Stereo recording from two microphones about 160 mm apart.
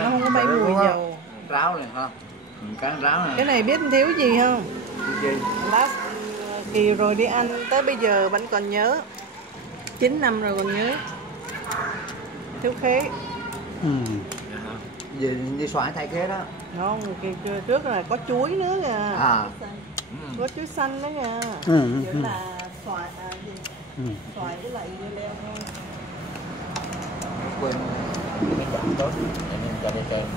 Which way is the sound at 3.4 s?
65° right (ahead or behind).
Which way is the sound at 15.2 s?
25° left (ahead or behind).